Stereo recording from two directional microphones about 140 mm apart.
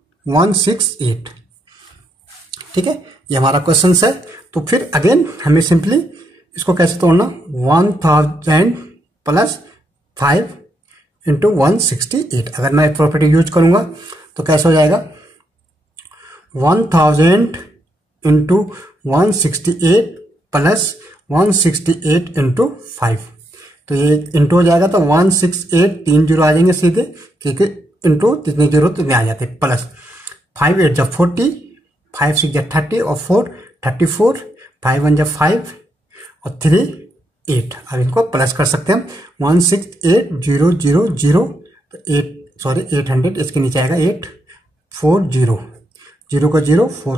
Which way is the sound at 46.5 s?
25° right (ahead or behind).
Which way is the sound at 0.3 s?
30° right (ahead or behind).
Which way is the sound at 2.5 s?
30° right (ahead or behind).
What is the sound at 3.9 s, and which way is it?
Speech, 20° right (ahead or behind).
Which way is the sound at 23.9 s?
20° right (ahead or behind).